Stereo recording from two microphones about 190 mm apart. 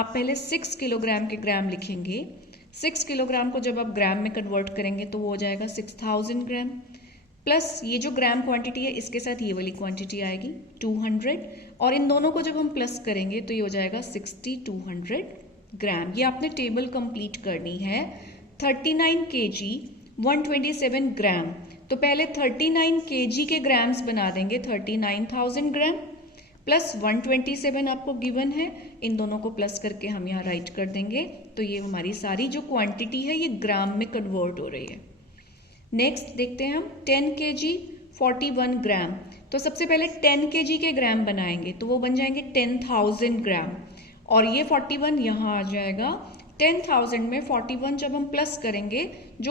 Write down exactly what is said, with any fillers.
आप पहले six kilogram के ग्राम लिखेंगे। सिक्स किलोग्राम को जब आप ग्राम में कन्वर्ट करेंगे तो वो हो जाएगा सिक्स थाउजेंड ग्राम, प्लस ये जो ग्राम क्वांटिटी है इसके साथ ये वाली क्वांटिटी आएगी टू हंड्रेड, और इन दोनों को जब हम प्लस करेंगे तो ये हो जाएगा सिक्सटी टू हंड्रेड ग्राम। ये आपने टेबल कंप्लीट करनी है। Thirty nine KG one twenty seven gram, तो पहले थर्टी नाइन केजी के ग्राम्स बना देंगे, thirty nine thousand gram plus one twenty seven आपको गिवन है, इन दोनों को प्लस करके हम यहाँ राइट कर देंगे। तो ये हमारी सारी जो क्वांटिटी है ये ग्राम में कन्वर्ट हो रही है। नेक्स्ट देखते हैं हम ten KG forty one gram, तो सबसे पहले टेन केजी के ग्राम बनाएंगे तो वो बन जाएंगे टेन थाउजेंड ग्राम, और ये फोर्टी वन यहाँ आ जाएगा। टेन थाउजेंड में फोर्टी वन जब हम प्लस करेंगे जो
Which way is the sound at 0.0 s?
55° left (ahead or behind).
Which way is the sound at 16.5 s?
60° left (ahead or behind).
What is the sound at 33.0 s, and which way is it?
A woman's voice, 55° left (ahead or behind).